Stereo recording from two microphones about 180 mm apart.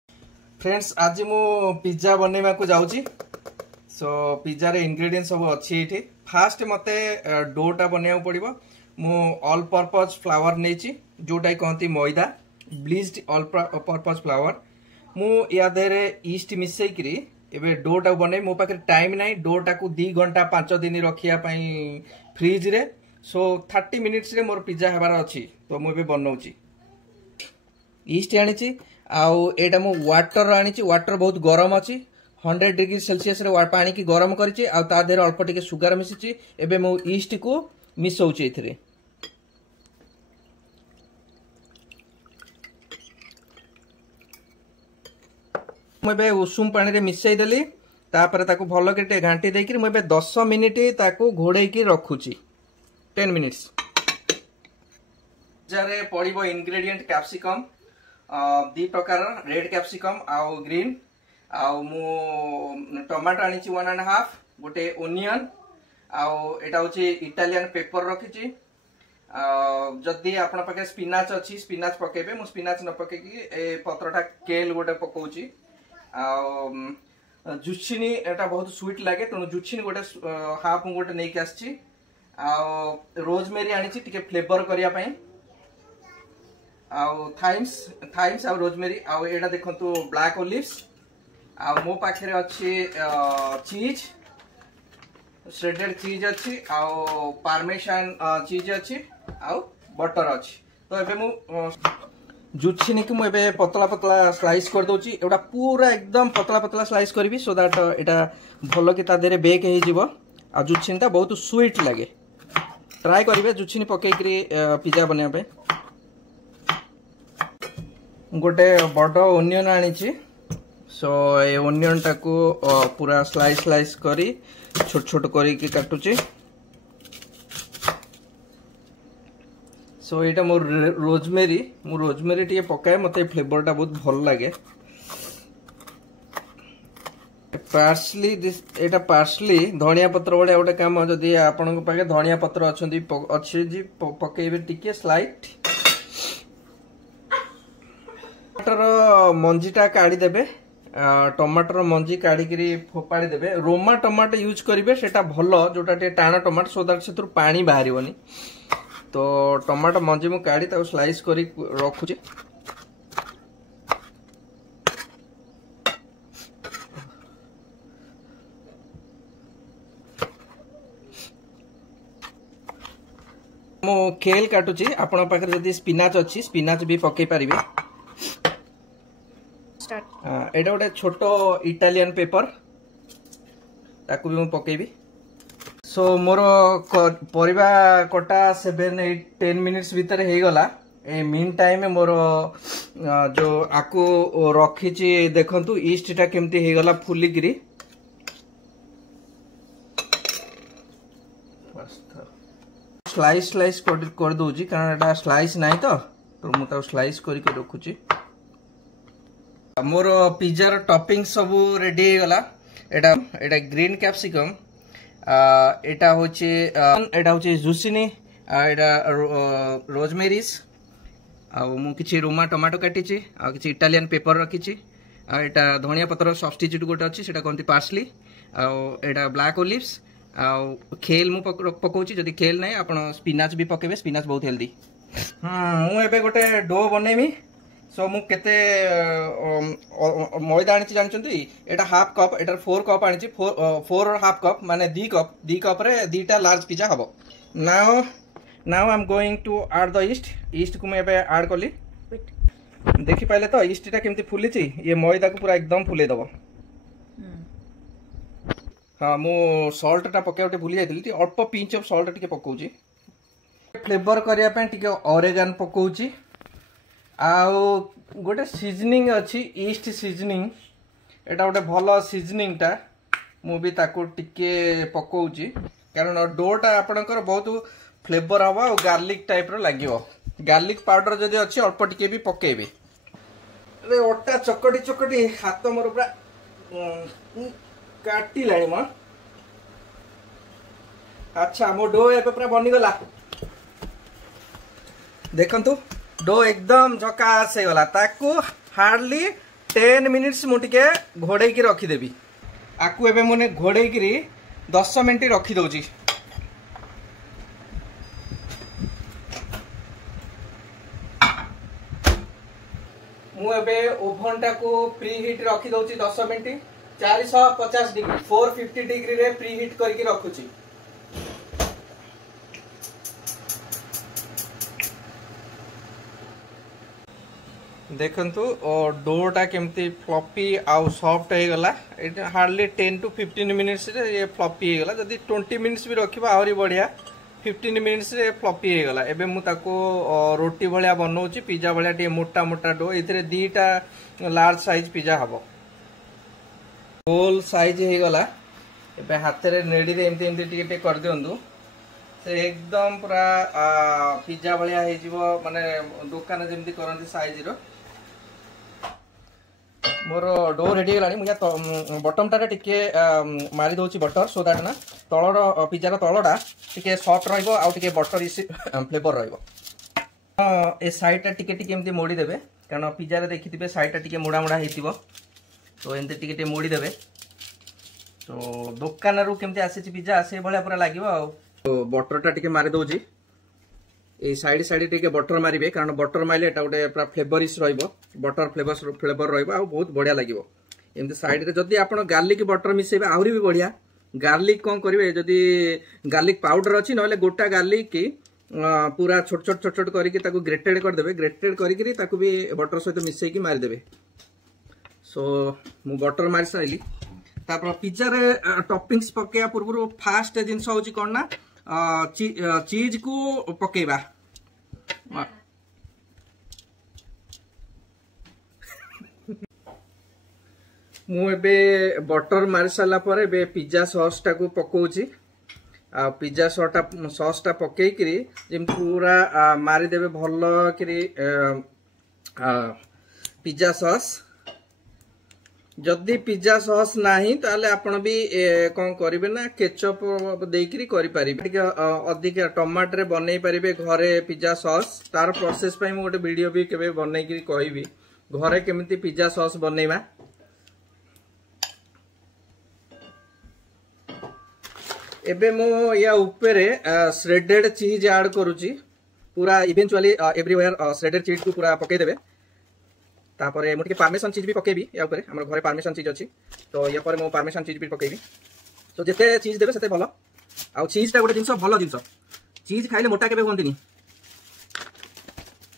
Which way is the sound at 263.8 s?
20° left (ahead or behind).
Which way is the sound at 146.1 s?
30° left (ahead or behind).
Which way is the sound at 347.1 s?
35° left (ahead or behind).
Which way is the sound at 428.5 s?
10° right (ahead or behind).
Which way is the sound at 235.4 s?
20° left (ahead or behind).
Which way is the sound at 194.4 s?
35° left (ahead or behind).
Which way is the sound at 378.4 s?
Centre (ahead or behind).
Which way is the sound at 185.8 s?
25° left (ahead or behind).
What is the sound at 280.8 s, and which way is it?
Speech, 20° left (ahead or behind).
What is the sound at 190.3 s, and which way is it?
Speech, 25° left (ahead or behind).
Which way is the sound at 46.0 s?
30° left (ahead or behind).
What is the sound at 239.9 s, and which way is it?
Speech, 35° left (ahead or behind).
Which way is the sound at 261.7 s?
45° left (ahead or behind).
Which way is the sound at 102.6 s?
30° left (ahead or behind).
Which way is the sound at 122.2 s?
30° left (ahead or behind).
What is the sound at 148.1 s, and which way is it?
Speech, 40° left (ahead or behind).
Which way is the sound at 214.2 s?
55° left (ahead or behind).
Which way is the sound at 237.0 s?
25° left (ahead or behind).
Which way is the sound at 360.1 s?
25° left (ahead or behind).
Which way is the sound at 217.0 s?
35° left (ahead or behind).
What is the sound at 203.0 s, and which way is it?
Speech, 25° left (ahead or behind).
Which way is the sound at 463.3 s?
5° right (ahead or behind).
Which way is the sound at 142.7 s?
35° left (ahead or behind).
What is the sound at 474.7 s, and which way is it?
Crumpling, centre (ahead or behind).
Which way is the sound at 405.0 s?
5° right (ahead or behind).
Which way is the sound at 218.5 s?
60° left (ahead or behind).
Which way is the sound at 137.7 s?
45° left (ahead or behind).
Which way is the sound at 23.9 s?
45° right (ahead or behind).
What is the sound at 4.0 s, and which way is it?
Speech, 45° right (ahead or behind).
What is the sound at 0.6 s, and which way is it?
Speech, 45° right (ahead or behind).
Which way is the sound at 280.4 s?
35° left (ahead or behind).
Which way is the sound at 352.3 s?
5° right (ahead or behind).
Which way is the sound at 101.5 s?
10° left (ahead or behind).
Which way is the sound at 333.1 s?
5° left (ahead or behind).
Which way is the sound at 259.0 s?
50° left (ahead or behind).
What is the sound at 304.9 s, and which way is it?
A man's voice, 40° left (ahead or behind).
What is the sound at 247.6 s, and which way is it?
Speech, 85° left.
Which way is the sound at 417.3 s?
40° right (ahead or behind).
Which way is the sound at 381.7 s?
20° right (ahead or behind).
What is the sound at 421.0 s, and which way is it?
Speech, 5° left (ahead or behind).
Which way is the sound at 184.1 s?
35° left (ahead or behind).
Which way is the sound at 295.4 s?
35° left (ahead or behind).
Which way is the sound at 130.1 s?
30° left (ahead or behind).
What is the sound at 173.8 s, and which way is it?
Speech, 30° left (ahead or behind).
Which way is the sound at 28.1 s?
30° left (ahead or behind).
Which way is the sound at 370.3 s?
40° left (ahead or behind).